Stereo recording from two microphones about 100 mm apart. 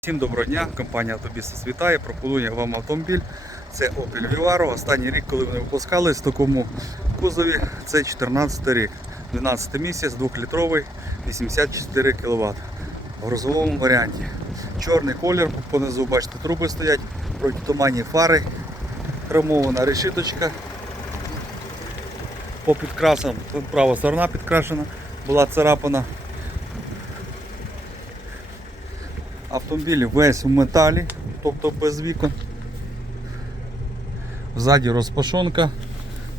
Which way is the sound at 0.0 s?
20° right (ahead or behind).